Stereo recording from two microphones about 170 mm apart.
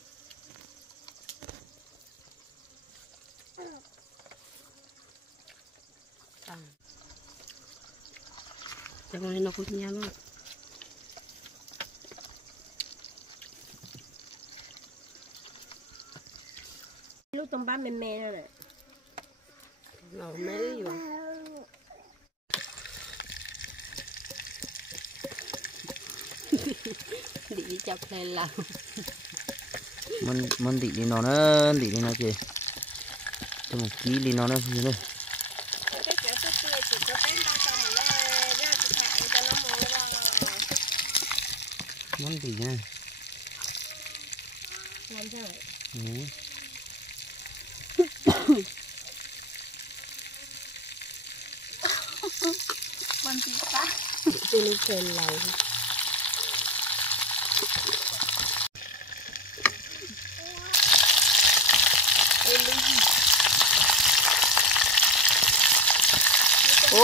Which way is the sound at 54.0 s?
30° left (ahead or behind).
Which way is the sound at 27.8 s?
35° right (ahead or behind).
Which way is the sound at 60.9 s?
5° left (ahead or behind).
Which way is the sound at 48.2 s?
20° right (ahead or behind).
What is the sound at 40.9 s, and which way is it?
Water, 65° left (ahead or behind).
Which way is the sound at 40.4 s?
25° left (ahead or behind).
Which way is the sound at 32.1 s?
30° left (ahead or behind).